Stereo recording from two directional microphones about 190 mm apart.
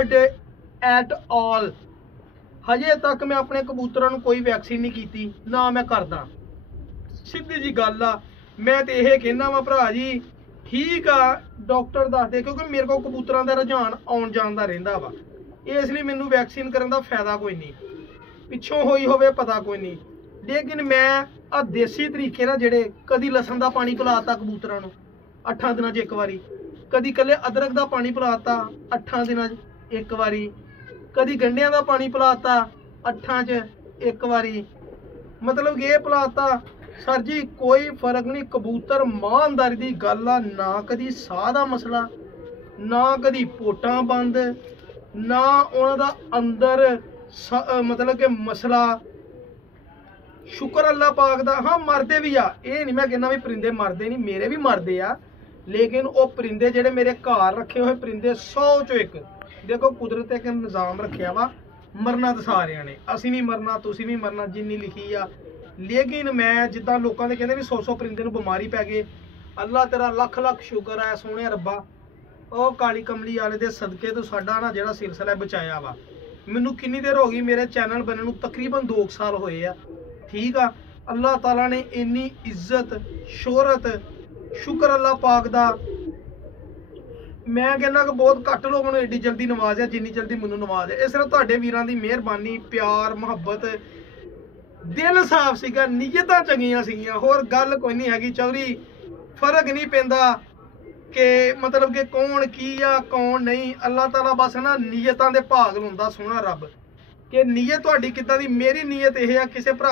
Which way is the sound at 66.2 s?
35° left (ahead or behind).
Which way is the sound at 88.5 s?
30° left (ahead or behind).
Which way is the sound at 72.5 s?
30° left (ahead or behind).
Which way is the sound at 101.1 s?
35° left (ahead or behind).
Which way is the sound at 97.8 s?
40° left (ahead or behind).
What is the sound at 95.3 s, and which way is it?
A man's voice, 35° left (ahead or behind).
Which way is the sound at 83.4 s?
35° left (ahead or behind).